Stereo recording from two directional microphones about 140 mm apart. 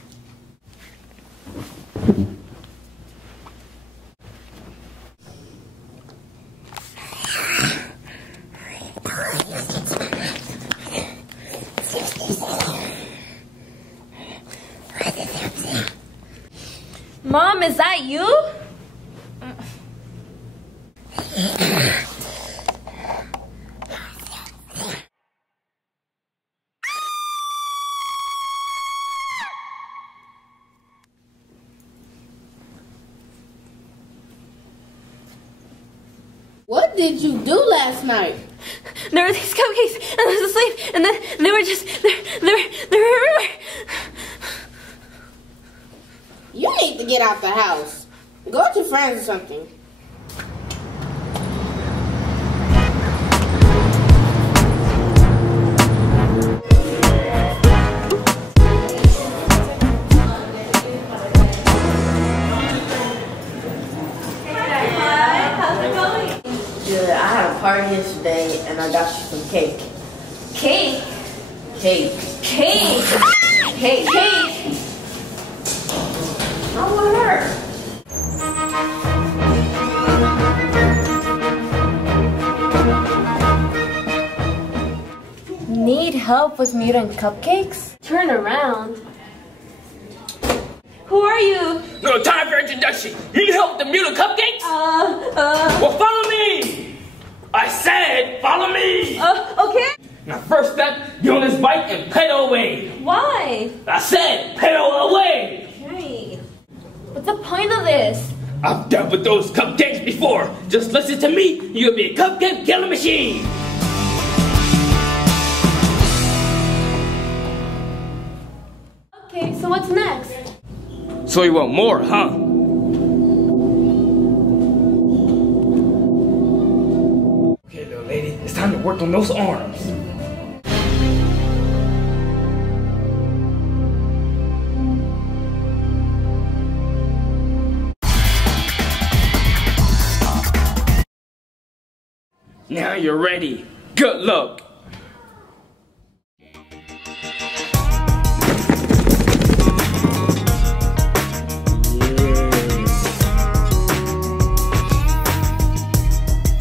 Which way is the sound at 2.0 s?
10° right (ahead or behind).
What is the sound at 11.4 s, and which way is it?
Whispering, 10° right (ahead or behind).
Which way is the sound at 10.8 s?
5° right (ahead or behind).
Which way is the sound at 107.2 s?
5° left (ahead or behind).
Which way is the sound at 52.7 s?
Centre (ahead or behind).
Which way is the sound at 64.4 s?
5° right (ahead or behind).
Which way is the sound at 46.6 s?
35° right (ahead or behind).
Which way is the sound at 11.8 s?
15° right (ahead or behind).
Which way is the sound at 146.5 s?
Centre (ahead or behind).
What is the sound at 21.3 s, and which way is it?
Wheeze, 5° right (ahead or behind).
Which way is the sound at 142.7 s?
Centre (ahead or behind).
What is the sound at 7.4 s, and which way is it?
Whispering, 10° right (ahead or behind).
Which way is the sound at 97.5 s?
Centre (ahead or behind).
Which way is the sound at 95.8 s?
Centre (ahead or behind).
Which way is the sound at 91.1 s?
Centre (ahead or behind).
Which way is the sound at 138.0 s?
Centre (ahead or behind).